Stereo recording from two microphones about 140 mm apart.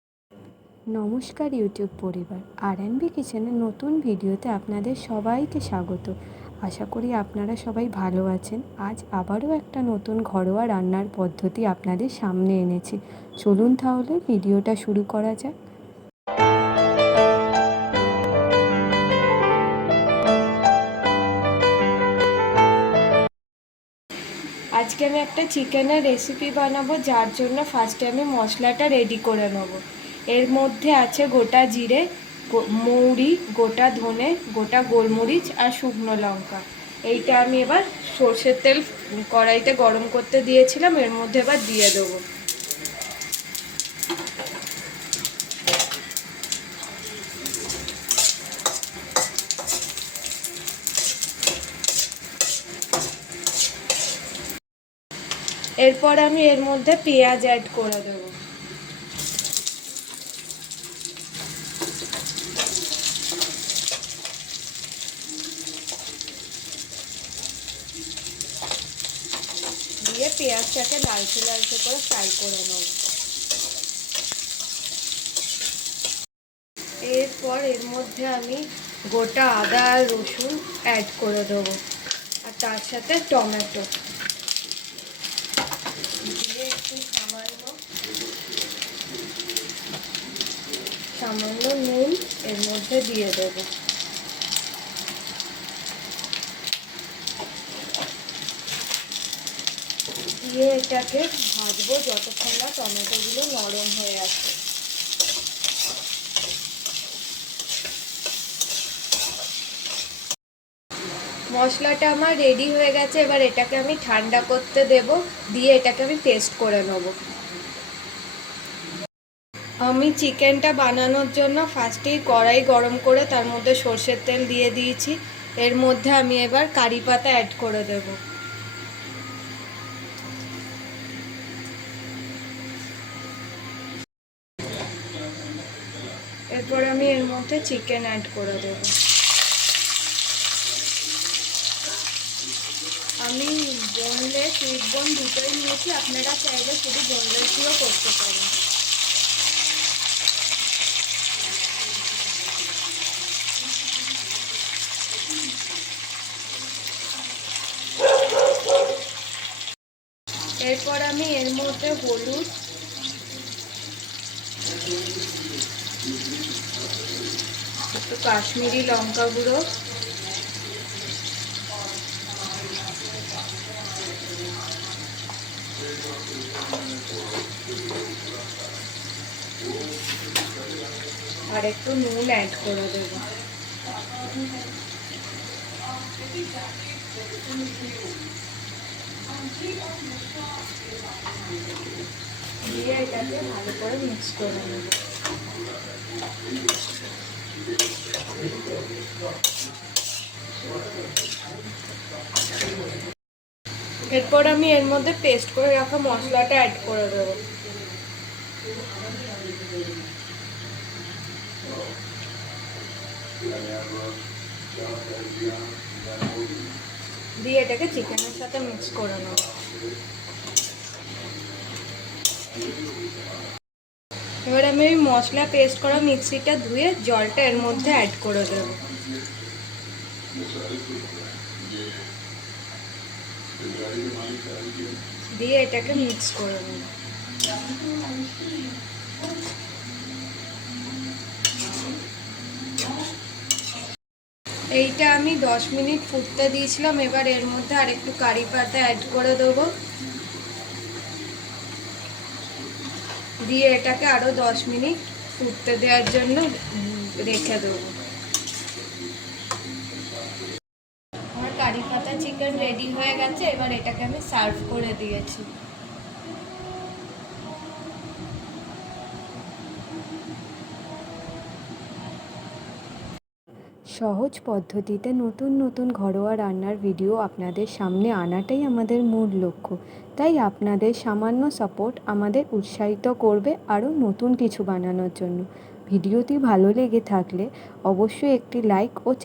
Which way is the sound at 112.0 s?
70° left (ahead or behind).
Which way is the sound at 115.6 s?
75° left (ahead or behind).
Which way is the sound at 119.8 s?
50° left (ahead or behind).